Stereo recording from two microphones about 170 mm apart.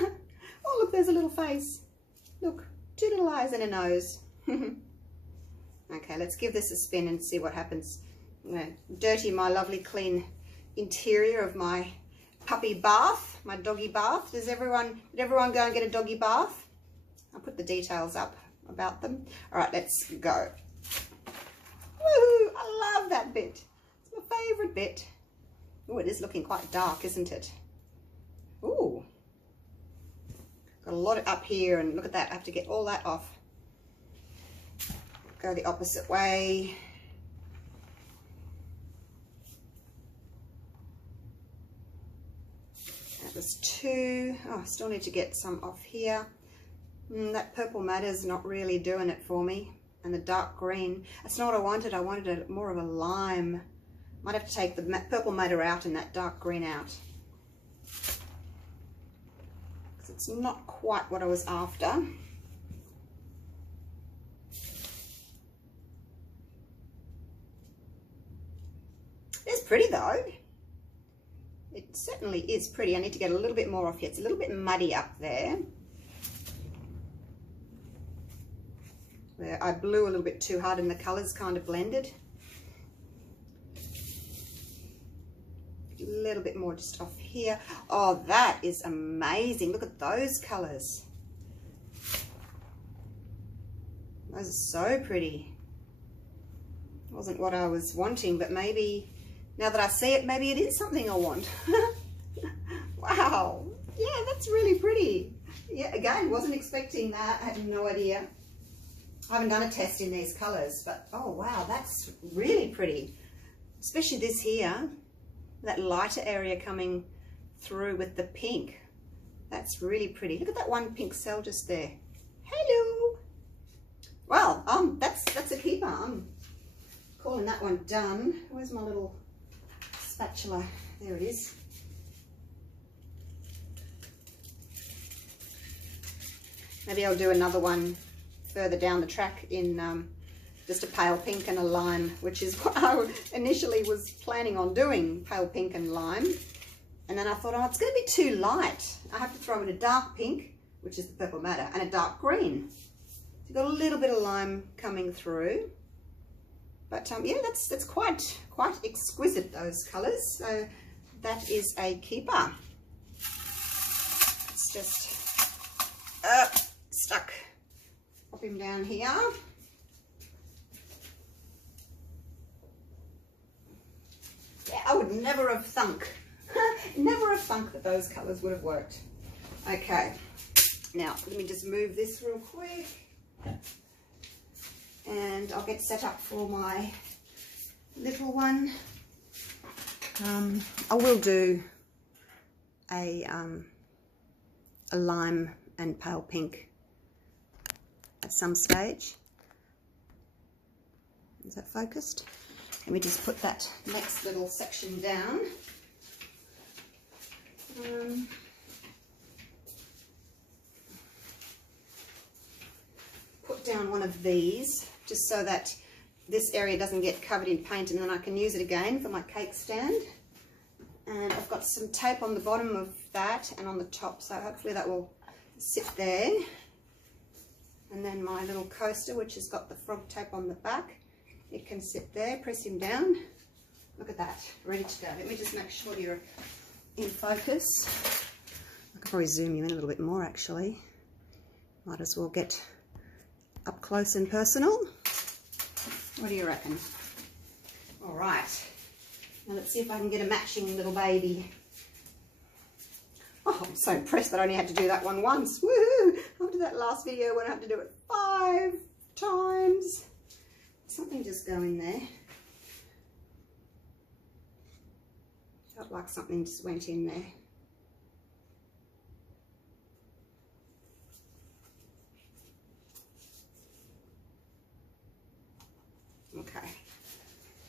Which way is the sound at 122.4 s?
5° left (ahead or behind).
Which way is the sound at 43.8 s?
5° left (ahead or behind).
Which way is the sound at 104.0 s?
Centre (ahead or behind).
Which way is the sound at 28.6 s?
5° left (ahead or behind).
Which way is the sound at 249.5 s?
35° left (ahead or behind).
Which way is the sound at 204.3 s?
35° left (ahead or behind).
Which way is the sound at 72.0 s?
5° left (ahead or behind).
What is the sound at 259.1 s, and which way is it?
Child singing, 5° left (ahead or behind).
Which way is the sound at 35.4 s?
5° left (ahead or behind).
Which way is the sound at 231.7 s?
Centre (ahead or behind).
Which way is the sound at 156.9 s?
5° left (ahead or behind).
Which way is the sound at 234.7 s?
30° left (ahead or behind).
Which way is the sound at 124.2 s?
5° left (ahead or behind).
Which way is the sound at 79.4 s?
5° left (ahead or behind).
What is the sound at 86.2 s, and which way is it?
Speech, centre (ahead or behind).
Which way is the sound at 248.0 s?
50° left (ahead or behind).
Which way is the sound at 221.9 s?
5° right (ahead or behind).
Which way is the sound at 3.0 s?
5° left (ahead or behind).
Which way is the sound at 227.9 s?
10° right (ahead or behind).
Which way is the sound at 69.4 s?
5° left (ahead or behind).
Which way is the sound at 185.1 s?
5° right (ahead or behind).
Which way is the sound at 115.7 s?
5° left (ahead or behind).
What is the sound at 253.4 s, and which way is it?
A woman's voice, centre (ahead or behind).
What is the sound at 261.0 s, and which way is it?
A woman's voice, 20° right (ahead or behind).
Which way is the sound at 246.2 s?
30° left (ahead or behind).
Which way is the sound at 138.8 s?
Centre (ahead or behind).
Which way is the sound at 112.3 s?
15° right (ahead or behind).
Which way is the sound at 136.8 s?
Centre (ahead or behind).